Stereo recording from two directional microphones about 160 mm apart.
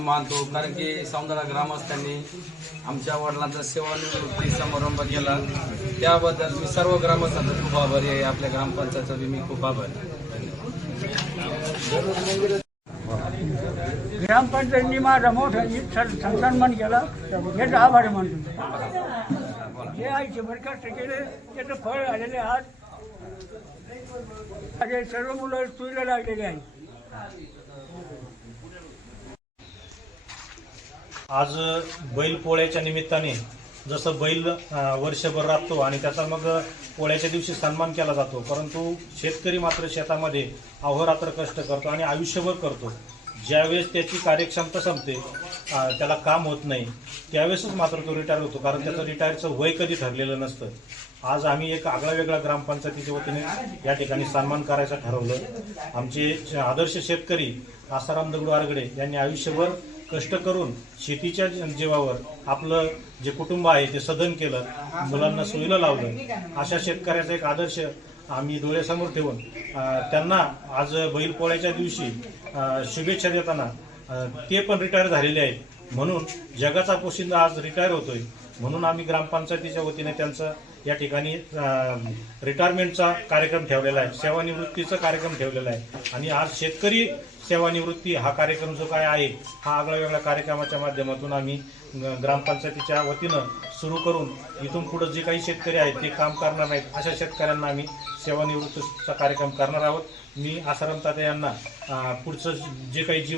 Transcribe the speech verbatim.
मानतो, कारण की सौंदळा ग्रामस्थांनी आमच्या वडिलांचा सेवानिवृत्ती समारंभ केला, त्याबद्दल मी सर्व ग्रामस्थांचा खूप आभारी आहे. आपल्या ग्रामपंचायतचा मी खूप आभारी. ग्रामपंचायतीने माझा मोठा सन्मान केला, याचा आभार मानतो. जे आईचे बरखास्त केले त्याचं फळ आलेले आज माझे सर्व मुलं स्कूलला लागलेले आहेत. आज बैल पोळ्याच्या निमित्ताने जसं बैल वर्षभर राबतो आणि त्याचा मग पोळ्याच्या दिवशी सन्मान केला जातो, परंतु शेतकरी मात्र शेतामध्ये अहोरात्र कष्ट करतो आणि आयुष्यभर करतो. ज्यावेळेस त्याची कार्यक्षमता संपते, त्याला काम होत नाही, त्यावेळेसच मात्र तो रिटायर होतो, कारण त्याचं रिटायरचं वय कधी ठरलेलं नसतं. आज आम्ही एक आगळा वेगळा ग्रामपंचायतीच्या वतीने या ठिकाणी सन्मान करायचं ठरवलं. आमचे आदर्श शेतकरी आसाराम दगडू आरगडे यांनी आयुष्यभर कष्ट करून शेतीच्या जीवावर आपलं जे कुटुंब आहे ते सदन केलं, मुलांना सोयीला लावलं. अशा शेतकऱ्याचा एक आदर्श आम्ही डोळ्यासमोर ठेवून त्यांना आज बैलपोळ्याच्या दिवशी शुभेच्छा देताना ते पण रिटायर झालेले आहेत, म्हणून जगाचा पोशिंदा आज रिटायर होतोय, म्हणून आम्ही ग्रामपंचायतीच्या वतीने त्यांचं या ठिकाणी रिटायरमेंटचा कार्यक्रम ठेवलेला आहे, सेवानिवृत्तीचा कार्यक्रम ठेवलेला आहे. आणि आज शेतकरी सेवानिवृत्ती हा कार्यक्रम जो काय आहे हा आगळा वेगळा कार्यक्रमाच्या माध्यमातून आम्ही ग्रामपंचायतीच्या वतीनं सुरू करून इथून पुढे जे काही शेतकरी आहेत ते काम करणार नाहीत अशा शेतकऱ्यांना आम्ही सेवानिवृत्तीचा कार्यक्रम करणार आहोत. मी आसाराम तात्या यांना पुढचं जे काही जीव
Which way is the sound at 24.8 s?
5° right (ahead or behind).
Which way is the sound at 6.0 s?
Centre (ahead or behind).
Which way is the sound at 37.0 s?
45° right (ahead or behind).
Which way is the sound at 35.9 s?
Centre (ahead or behind).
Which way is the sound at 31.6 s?
40° right (ahead or behind).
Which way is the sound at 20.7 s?
5° right (ahead or behind).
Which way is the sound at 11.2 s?
Centre (ahead or behind).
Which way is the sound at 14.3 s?
Centre (ahead or behind).